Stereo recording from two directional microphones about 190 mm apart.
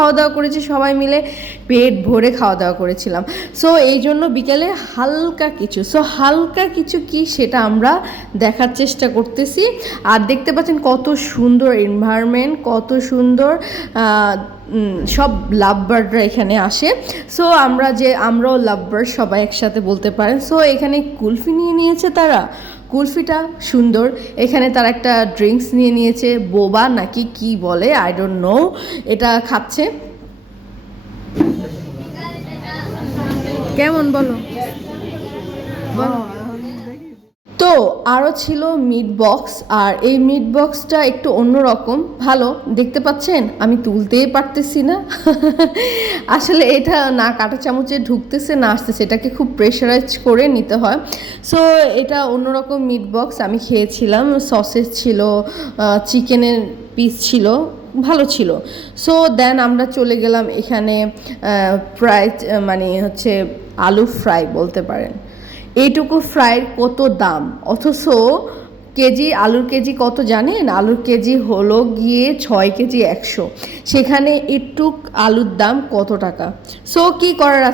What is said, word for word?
খাওয়া দাওয়া করেছি সবাই মিলে, পেট ভরে খাওয়া দাওয়া করেছিলাম। সো এই জন্য বিকেলে হালকা কিছু, সো হালকা কিছু কি সেটা আমরা দেখার চেষ্টা করতেছি। আর দেখতে পাচ্ছেন কত সুন্দর এনভায়রনমেন্ট, কত সুন্দর সব লাভবার্ডরা এখানে আসে। সো আমরা যে আমরাও লাভবার্ড সবাই একসাথে বলতে পারেন। সো এখানে কুলফি নিয়ে নিয়েছে তারা, কুলফিটা সুন্দর। এখানে তারা একটা ড্রিঙ্কস নিয়ে নিয়েছে, বোবা নাকি কি বলে আই ডোন্ট নো, এটা খাচ্ছে। কেমন বলো বলো। তো আরও ছিল মিট বক্স, আর এই মিট বক্সটা একটু অন্যরকম, ভালো দেখতে পাচ্ছেন, আমি তুলতেই পারতেছি না আসলে এটা না কাঁটা চামচে ঢুকতেছে না আসতেছে, এটাকে খুব প্রেশারাইজ করে নিতে হয়। সো এটা অন্যরকম মিট বক্স আমি খেয়েছিলাম, সসেজ ছিল, চিকেনের পিস ছিল, ভালো ছিল। সো দেন আমরা চলে গেলাম এখানে ফ্রাই, মানে হচ্ছে আলু ফ্রাই বলতে পারেন। এইটুকু ফ্রাইয়ের কত দাম, অথচ কেজি আলুর কেজি কত জানেন? আলুর কেজি হলো গিয়ে ছয় কেজি একশো, সেখানে একটু আলুর দাম কত টাকা। সো কী করার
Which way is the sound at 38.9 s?
20° right (ahead or behind).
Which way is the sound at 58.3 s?
30° right (ahead or behind).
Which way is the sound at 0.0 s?
15° right (ahead or behind).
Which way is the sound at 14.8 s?
10° right (ahead or behind).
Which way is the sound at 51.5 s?
35° right (ahead or behind).